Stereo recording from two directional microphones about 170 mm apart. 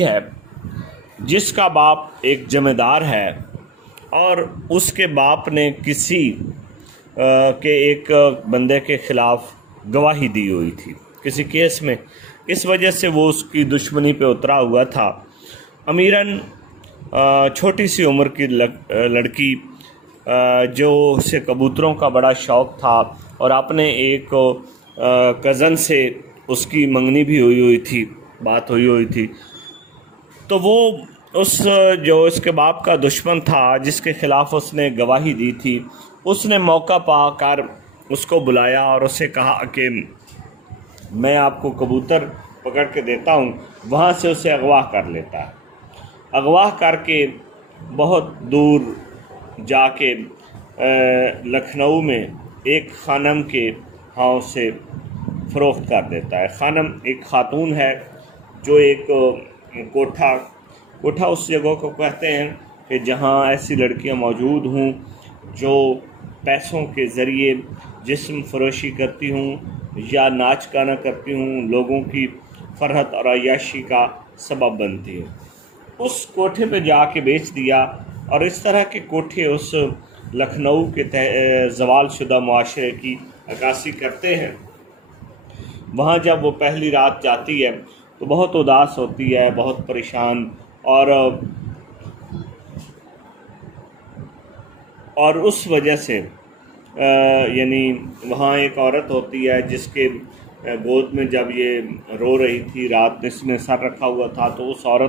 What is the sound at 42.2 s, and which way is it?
Speech, 40° right (ahead or behind).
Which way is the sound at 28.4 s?
75° right (ahead or behind).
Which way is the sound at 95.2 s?
40° right (ahead or behind).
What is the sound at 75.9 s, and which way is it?
Speech, 55° right (ahead or behind).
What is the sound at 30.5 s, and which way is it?
A man's voice, 45° right (ahead or behind).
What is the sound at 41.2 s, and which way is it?
A man's voice, 35° right (ahead or behind).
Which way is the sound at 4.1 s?
65° right (ahead or behind).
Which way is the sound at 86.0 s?
35° right (ahead or behind).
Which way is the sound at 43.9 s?
35° right (ahead or behind).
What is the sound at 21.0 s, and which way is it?
A man's voice, 55° right (ahead or behind).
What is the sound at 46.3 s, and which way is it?
Speech, 40° right (ahead or behind).